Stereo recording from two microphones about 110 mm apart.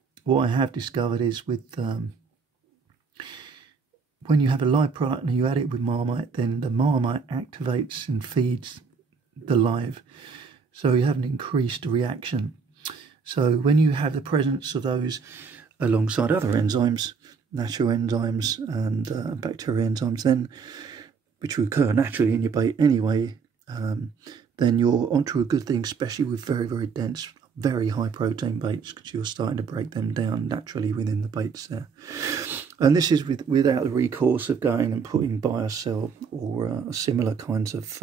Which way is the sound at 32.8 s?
35° right (ahead or behind).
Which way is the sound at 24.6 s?
40° right (ahead or behind).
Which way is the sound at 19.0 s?
35° right (ahead or behind).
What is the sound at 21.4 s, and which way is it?
Speech, 30° right (ahead or behind).